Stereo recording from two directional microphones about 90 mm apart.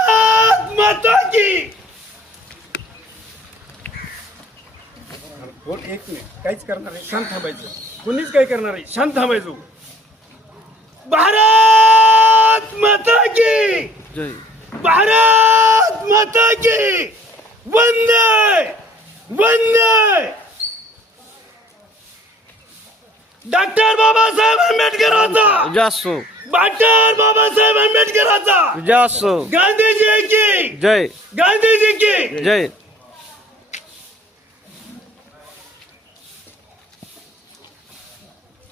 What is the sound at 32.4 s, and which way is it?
Speech, centre (ahead or behind).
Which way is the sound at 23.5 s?
10° right (ahead or behind).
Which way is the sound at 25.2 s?
15° right (ahead or behind).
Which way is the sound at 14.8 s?
15° right (ahead or behind).